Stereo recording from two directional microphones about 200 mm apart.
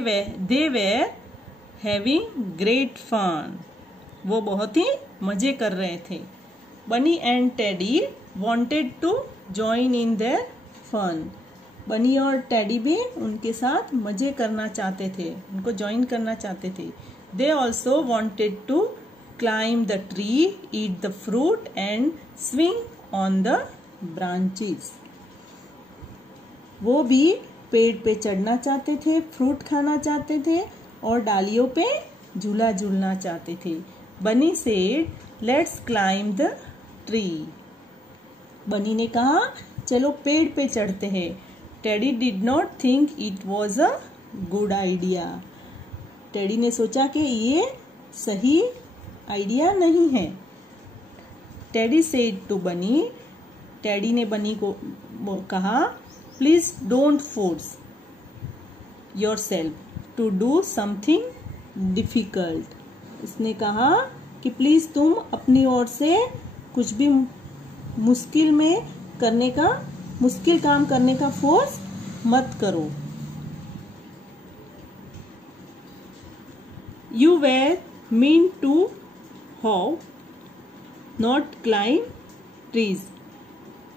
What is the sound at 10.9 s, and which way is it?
Speech, 10° left (ahead or behind).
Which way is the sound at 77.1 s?
5° left (ahead or behind).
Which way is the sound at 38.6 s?
20° left (ahead or behind).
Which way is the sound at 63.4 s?
20° left (ahead or behind).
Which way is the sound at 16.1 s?
Centre (ahead or behind).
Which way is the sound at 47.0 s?
20° left (ahead or behind).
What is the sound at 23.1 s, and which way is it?
Speech, 5° left (ahead or behind).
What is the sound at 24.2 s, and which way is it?
A woman's voice, 15° left (ahead or behind).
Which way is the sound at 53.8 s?
10° left (ahead or behind).